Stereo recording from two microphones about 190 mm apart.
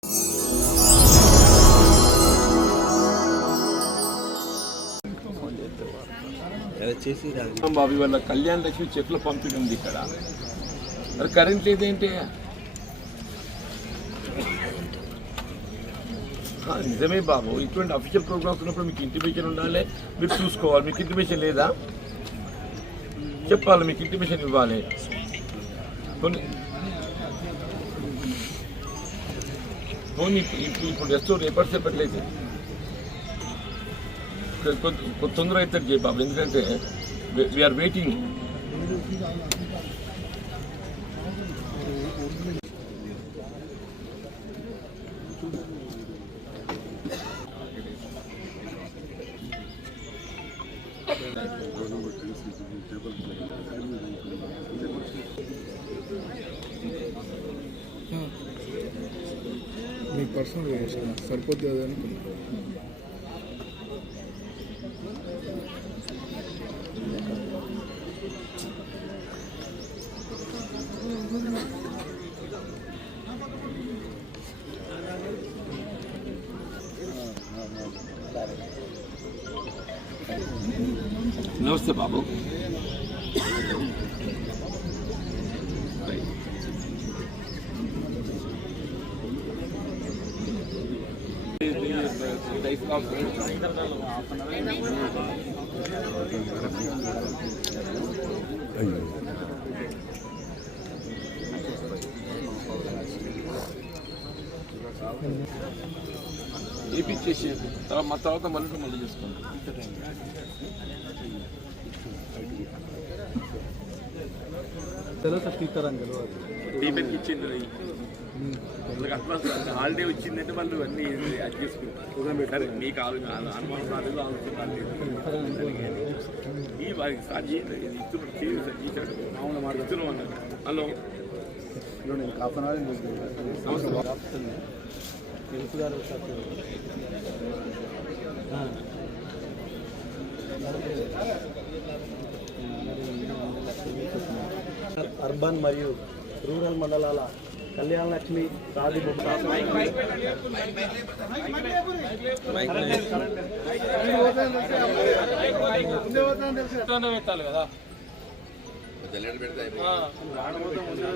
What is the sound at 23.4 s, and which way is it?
Speech, 15° right (ahead or behind).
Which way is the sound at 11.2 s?
20° right (ahead or behind).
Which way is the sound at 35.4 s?
25° right (ahead or behind).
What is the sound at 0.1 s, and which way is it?
Music, centre (ahead or behind).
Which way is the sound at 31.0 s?
25° right (ahead or behind).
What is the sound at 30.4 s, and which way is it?
Speech, 60° right (ahead or behind).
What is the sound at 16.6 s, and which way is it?
Speech, 15° right (ahead or behind).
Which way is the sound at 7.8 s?
20° right (ahead or behind).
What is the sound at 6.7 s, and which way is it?
Speech, 50° right (ahead or behind).